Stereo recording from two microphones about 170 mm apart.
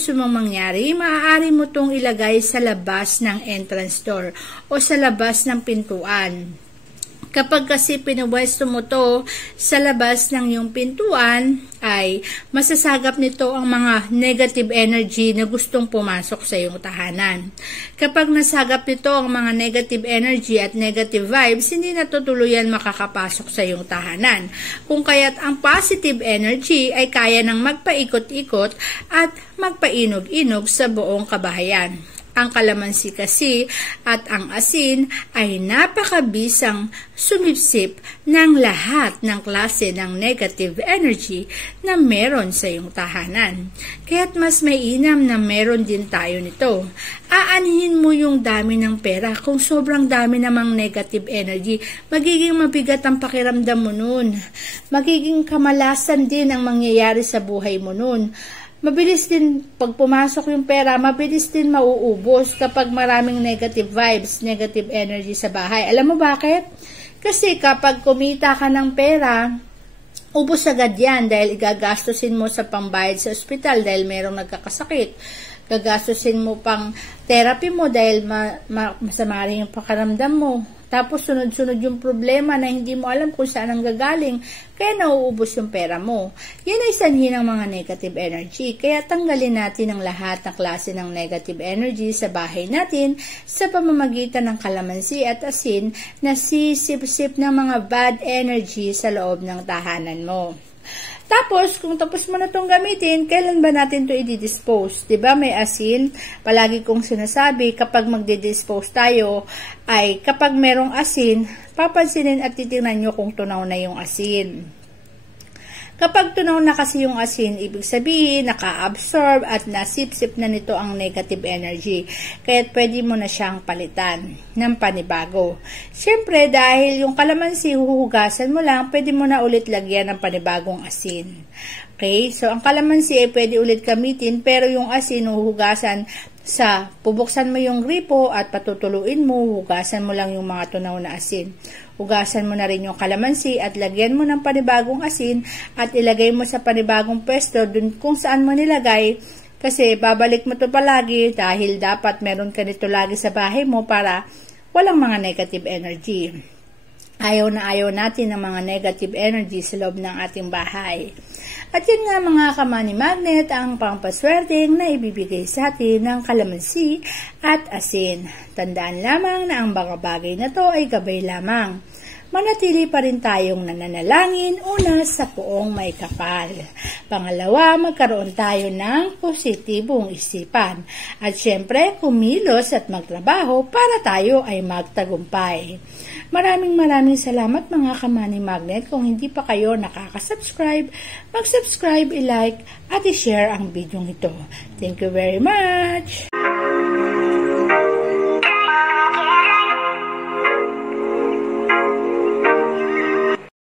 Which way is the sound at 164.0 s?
15° right (ahead or behind).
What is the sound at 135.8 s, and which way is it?
A woman's voice, 15° right (ahead or behind).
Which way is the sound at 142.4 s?
10° right (ahead or behind).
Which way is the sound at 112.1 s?
15° right (ahead or behind).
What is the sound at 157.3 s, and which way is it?
A woman's voice, 15° right (ahead or behind).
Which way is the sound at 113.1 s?
15° right (ahead or behind).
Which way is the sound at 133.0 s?
15° right (ahead or behind).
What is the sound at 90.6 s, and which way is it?
Speech, centre (ahead or behind).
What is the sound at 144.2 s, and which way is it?
A woman's voice, centre (ahead or behind).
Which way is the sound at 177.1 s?
10° right (ahead or behind).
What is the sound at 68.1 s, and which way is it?
A woman's voice, 10° right (ahead or behind).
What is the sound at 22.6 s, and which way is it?
A woman's voice, centre (ahead or behind).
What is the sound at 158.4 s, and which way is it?
A woman's voice, 15° right (ahead or behind).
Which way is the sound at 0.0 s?
5° right (ahead or behind).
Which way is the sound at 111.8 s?
Centre (ahead or behind).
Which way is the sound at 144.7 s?
15° right (ahead or behind).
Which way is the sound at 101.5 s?
10° right (ahead or behind).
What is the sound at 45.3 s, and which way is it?
A woman's voice, 5° right (ahead or behind).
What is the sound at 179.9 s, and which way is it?
A woman's voice, 10° right (ahead or behind).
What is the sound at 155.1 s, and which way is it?
A woman's voice, 15° right (ahead or behind).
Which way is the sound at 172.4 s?
15° right (ahead or behind).